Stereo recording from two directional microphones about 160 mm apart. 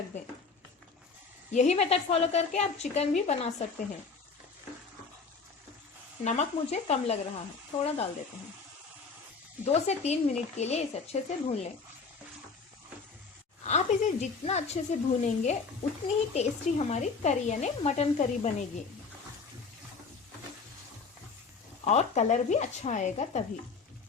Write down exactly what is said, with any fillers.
रख दें। यही मेथड फॉलो करके आप चिकन भी बना सकते हैं। नमक मुझे कम लग रहा है, थोड़ा डाल देते हैं। दो से तीन मिनट के लिए इसे अच्छे से भून लें। आप इसे जितना अच्छे से भूनेंगे उतनी ही टेस्टी हमारी करी यानी मटन करी बनेगी और कलर भी अच्छा आएगा तभी।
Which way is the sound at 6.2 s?
45° left (ahead or behind).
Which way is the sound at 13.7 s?
45° left (ahead or behind).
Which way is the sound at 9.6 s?
45° left (ahead or behind).